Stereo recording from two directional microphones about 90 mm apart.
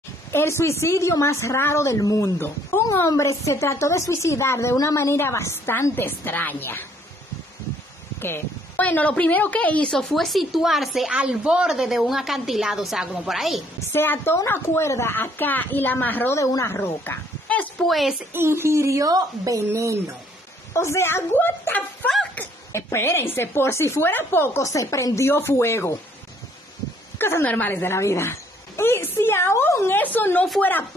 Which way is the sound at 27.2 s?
25° left (ahead or behind).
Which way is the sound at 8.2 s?
20° left (ahead or behind).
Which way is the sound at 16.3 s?
35° left (ahead or behind).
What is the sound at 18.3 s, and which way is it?
Speech, 25° right (ahead or behind).